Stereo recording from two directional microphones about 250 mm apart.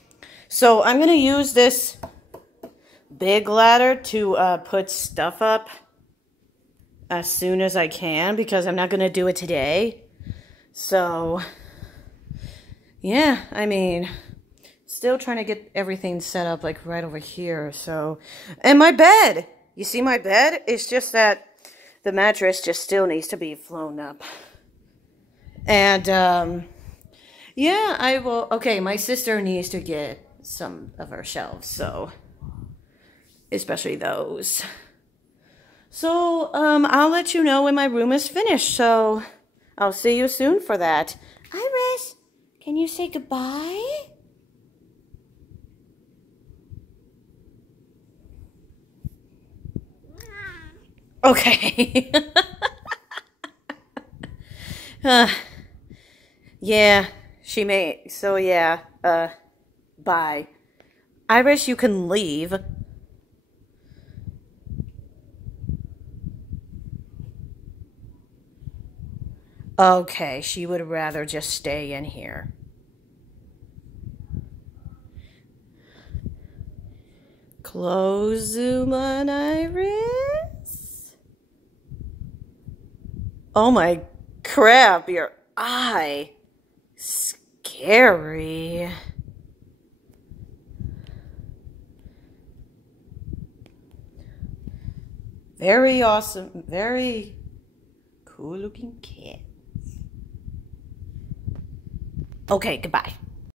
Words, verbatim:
So I'm going to use this big ladder to uh, put stuff up as soon as I can, because I'm not going to do it today. So, yeah, I mean, still trying to get everything set up like right over here. So, and my bed, you see my bed? It's just that the mattress just still needs to be flown up. And, um, yeah, I will, okay, my sister needs to get some of her shelves, so, especially those. So, um, I'll let you know when my room is finished, so I'll see you soon for that. Iris, can you say goodbye? Okay. uh, yeah, she may, so yeah, uh, bye. Iris, you can leave. Okay, she would rather just stay in here. Close zoom on Iris. Oh my crap, your eye. Scary. Very awesome, very cool looking cat. Okay, goodbye.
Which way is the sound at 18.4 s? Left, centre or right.
Centre.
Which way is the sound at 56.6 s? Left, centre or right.
Centre.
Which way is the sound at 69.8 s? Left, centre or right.
Centre.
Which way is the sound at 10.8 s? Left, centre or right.
Centre.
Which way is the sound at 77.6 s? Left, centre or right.
Centre.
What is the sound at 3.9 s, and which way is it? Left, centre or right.
A woman's voice, centre.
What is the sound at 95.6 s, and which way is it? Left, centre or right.
A woman's voice, centre.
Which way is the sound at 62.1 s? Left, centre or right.
Centre.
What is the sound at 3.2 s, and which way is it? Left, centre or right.
A woman's voice, centre.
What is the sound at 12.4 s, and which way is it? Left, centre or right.
Speech, centre.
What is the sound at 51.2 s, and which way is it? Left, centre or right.
Laughter, centre.